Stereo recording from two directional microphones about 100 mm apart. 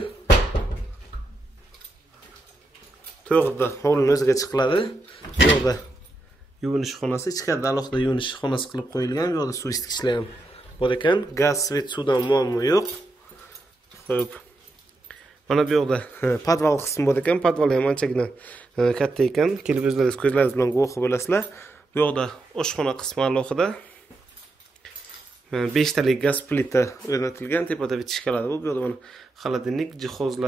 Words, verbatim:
To'g'rida hovlining o'ziga chiqiladi. Bu yoqda yuvinish xonasi, ichkarida alohida yuvinish xonasi qilib qo'yilgan. Bu yoqda suv isitgichlar ham bor ekan. Gaz, svet, suvdan muammo yo'q. Xo'p. Mana bu yoqda podval qismi bor ekan. Podval ham anchagina katta ekan. Kelib o'zlaringiz ko'zlaringiz bilan guvoh bo'lasizlar. Bu yoqda oshxona qismi alohida. besh talik gaz plita o'rnatilgan, tepada bitishkaladi bu. Bu yoqda mana xolodilnik jihozlar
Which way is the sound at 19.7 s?
15° right (ahead or behind).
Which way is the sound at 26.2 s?
20° left (ahead or behind).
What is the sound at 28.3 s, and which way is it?
Speech, 25° left (ahead or behind).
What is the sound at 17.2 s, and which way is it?
Speech, 10° left (ahead or behind).